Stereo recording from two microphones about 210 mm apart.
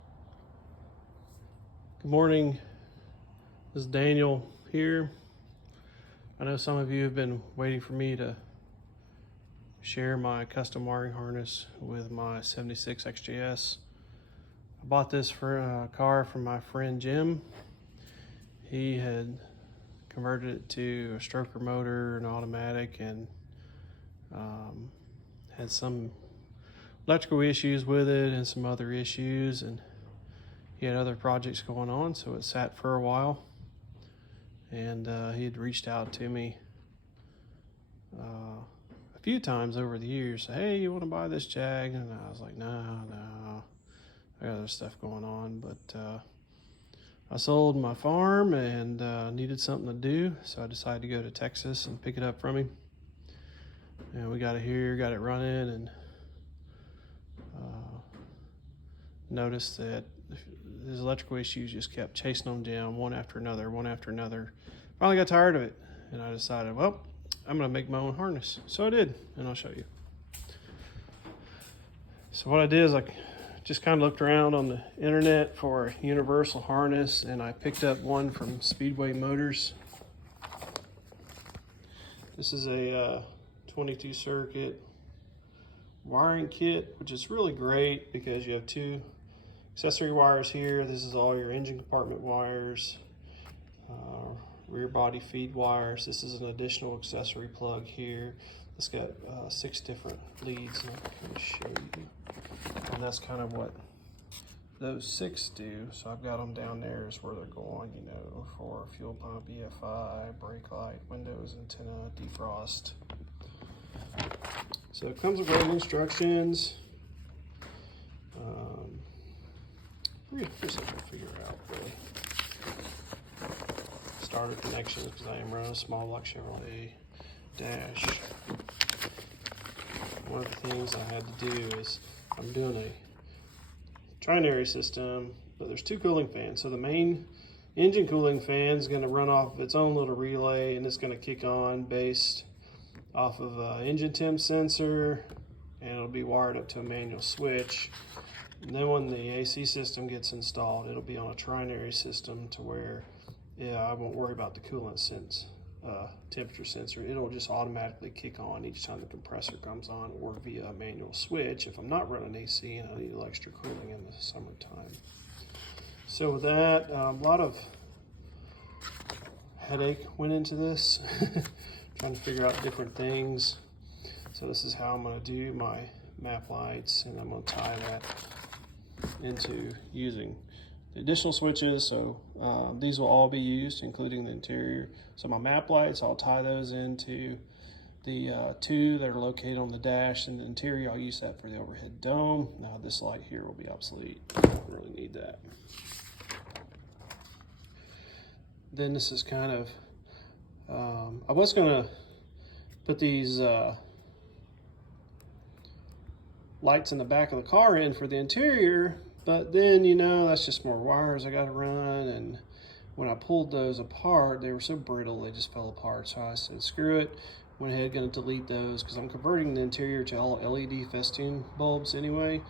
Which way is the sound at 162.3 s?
20° right (ahead or behind).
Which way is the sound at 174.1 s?
20° left (ahead or behind).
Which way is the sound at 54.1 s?
5° right (ahead or behind).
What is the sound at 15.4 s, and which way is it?
Speech, 65° left (ahead or behind).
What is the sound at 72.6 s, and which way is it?
Speech, 10° right (ahead or behind).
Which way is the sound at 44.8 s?
70° left (ahead or behind).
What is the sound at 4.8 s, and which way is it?
Speech, 70° left (ahead or behind).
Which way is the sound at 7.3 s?
65° left (ahead or behind).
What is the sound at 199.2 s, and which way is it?
Speech, 25° left (ahead or behind).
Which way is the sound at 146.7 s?
25° left (ahead or behind).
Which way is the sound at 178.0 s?
10° left (ahead or behind).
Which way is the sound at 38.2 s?
65° left (ahead or behind).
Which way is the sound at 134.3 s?
25° left (ahead or behind).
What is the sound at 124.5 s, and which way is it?
Speech, 10° left (ahead or behind).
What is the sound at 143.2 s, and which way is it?
Speech, 20° left (ahead or behind).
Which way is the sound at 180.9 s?
25° left (ahead or behind).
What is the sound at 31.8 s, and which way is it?
Speech, 65° left (ahead or behind).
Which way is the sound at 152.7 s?
35° left (ahead or behind).